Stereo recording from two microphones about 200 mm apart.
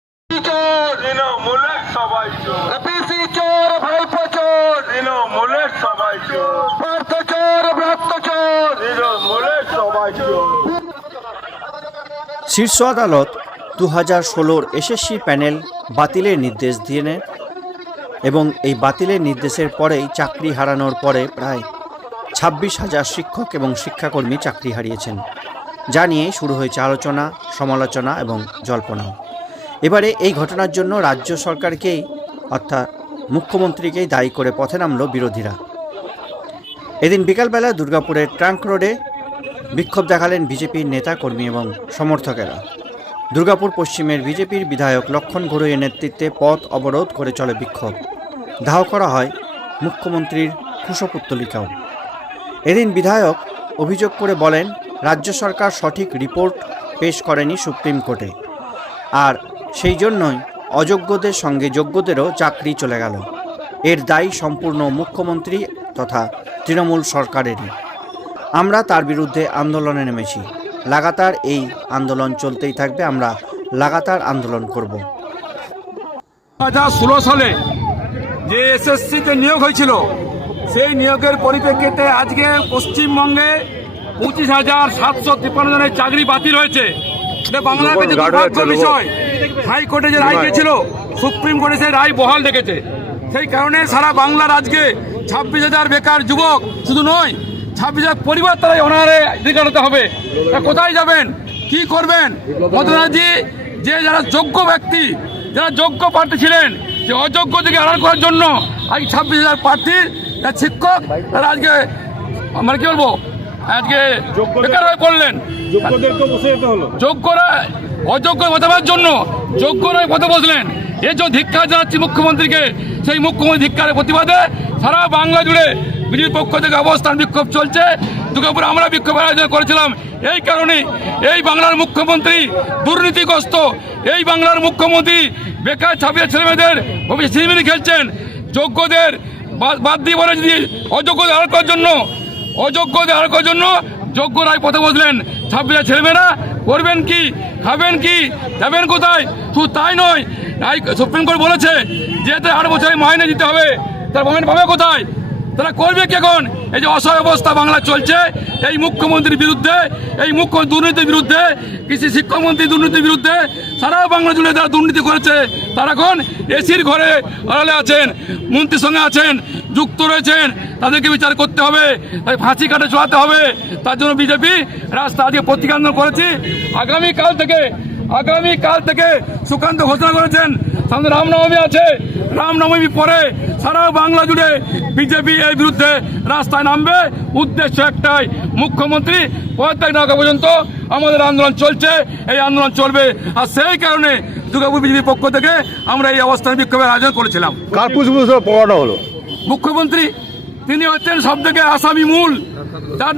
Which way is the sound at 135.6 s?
5° left (ahead or behind).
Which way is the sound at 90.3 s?
10° left (ahead or behind).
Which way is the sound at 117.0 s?
5° left (ahead or behind).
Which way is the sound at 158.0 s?
5° left (ahead or behind).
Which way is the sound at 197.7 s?
Centre (ahead or behind).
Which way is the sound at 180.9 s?
5° left (ahead or behind).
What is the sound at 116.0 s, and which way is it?
Speech, 40° right (ahead or behind).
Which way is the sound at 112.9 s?
5° left (ahead or behind).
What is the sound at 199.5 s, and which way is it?
A man's voice, 10° left (ahead or behind).